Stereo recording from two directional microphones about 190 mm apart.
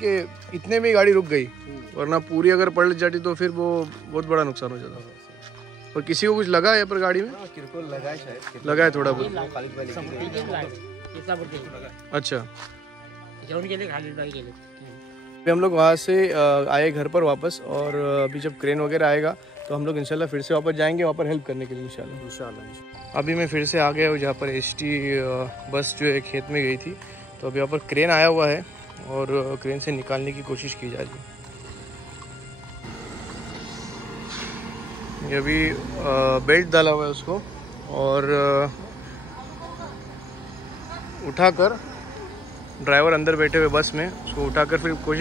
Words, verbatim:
कि इतने में गाड़ी रुक गई, वरना पूरी अगर पलट जाती तो फिर वो बहुत बड़ा नुकसान हो जाता। और किसी को कुछ लगा है पर गाड़ी में? किरकोल लगा है शायद, लगा है थोड़ा बहुत। अच्छा, हम लोग वहाँ से आए घर पर वापस, और अभी जब क्रेन वगैरह आएगा तो हम लोग इंशाल्लाह फिर से वापस जाएंगे वहाँ पर हेल्प करने के लिए इंशाल्लाह इंशाल्लाह। अभी मैं फिर से आ गया हूँ जहाँ पर एस टी बस जो है खेत में गई थी, तो अभी यहाँ पर क्रेन आया हुआ है और क्रेन से निकालने की कोशिश की जा रही है। ये अभी बेल्ट डाला हुआ है उसको, और उठाकर ड्राइवर अंदर बैठे हुए बस में उसको उठाकर फिर कोशिश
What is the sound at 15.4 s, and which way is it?
Speech, centre (ahead or behind).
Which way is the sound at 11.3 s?
55° right (ahead or behind).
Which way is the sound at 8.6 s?
5° right (ahead or behind).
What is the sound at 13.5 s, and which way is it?
Speech, 50° right (ahead or behind).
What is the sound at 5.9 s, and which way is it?
Speech, 5° right (ahead or behind).